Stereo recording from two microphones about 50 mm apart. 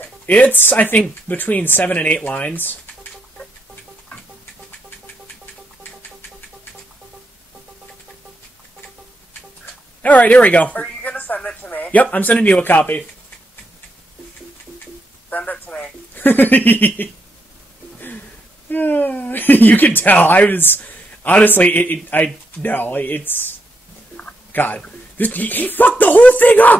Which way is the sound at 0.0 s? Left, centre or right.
Left.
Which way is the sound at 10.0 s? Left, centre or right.
Left.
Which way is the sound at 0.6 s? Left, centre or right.
Left.